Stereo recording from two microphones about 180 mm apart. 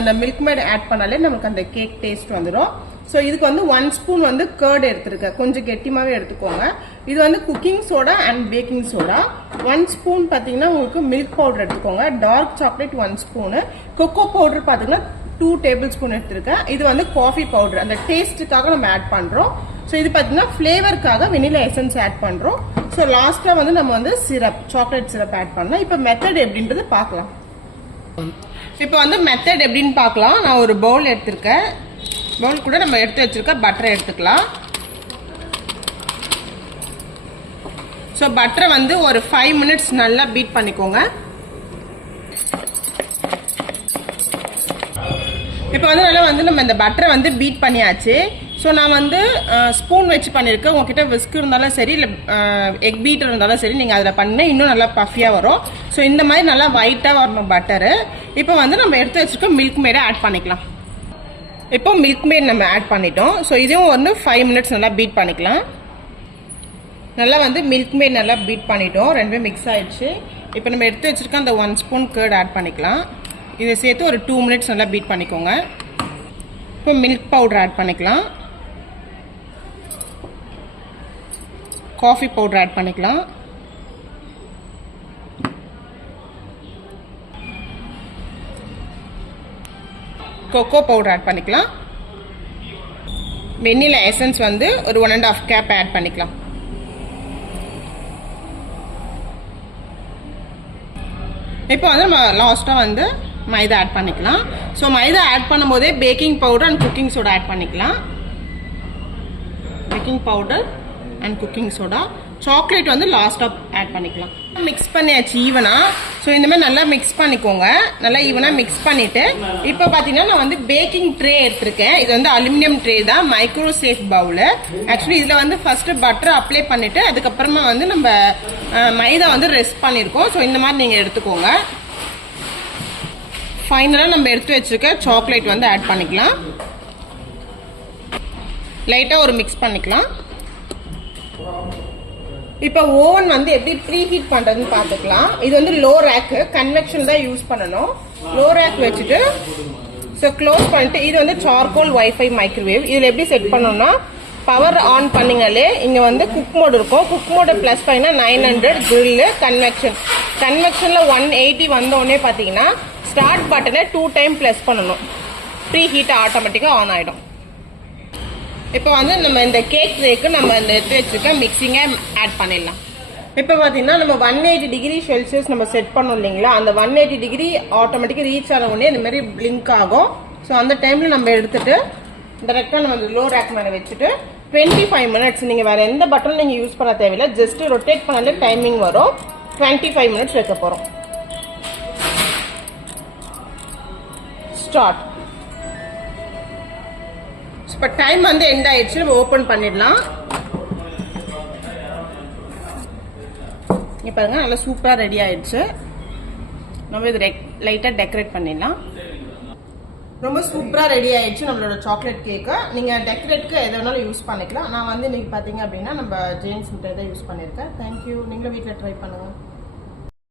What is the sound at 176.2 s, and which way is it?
A woman's voice, 45° right (ahead or behind).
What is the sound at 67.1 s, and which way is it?
A woman's voice, 60° right (ahead or behind).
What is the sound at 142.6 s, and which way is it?
A woman's voice, 60° right (ahead or behind).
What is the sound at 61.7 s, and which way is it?
A woman's voice, 70° right (ahead or behind).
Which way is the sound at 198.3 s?
70° right (ahead or behind).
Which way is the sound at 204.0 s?
60° right (ahead or behind).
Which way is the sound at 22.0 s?
45° right (ahead or behind).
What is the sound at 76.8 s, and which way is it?
A woman's voice, 70° right (ahead or behind).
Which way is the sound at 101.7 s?
75° right (ahead or behind).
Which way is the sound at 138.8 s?
65° right (ahead or behind).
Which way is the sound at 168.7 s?
65° right (ahead or behind).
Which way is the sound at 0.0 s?
55° right (ahead or behind).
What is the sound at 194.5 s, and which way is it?
Music, 35° right (ahead or behind).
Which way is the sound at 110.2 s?
80° right.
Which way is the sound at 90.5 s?
70° right (ahead or behind).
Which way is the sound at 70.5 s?
80° right.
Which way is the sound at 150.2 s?
55° right (ahead or behind).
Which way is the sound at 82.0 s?
70° right (ahead or behind).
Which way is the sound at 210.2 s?
15° right (ahead or behind).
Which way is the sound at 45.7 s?
90° right.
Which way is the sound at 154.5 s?
50° right (ahead or behind).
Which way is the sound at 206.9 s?
55° right (ahead or behind).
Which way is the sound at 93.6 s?
75° right (ahead or behind).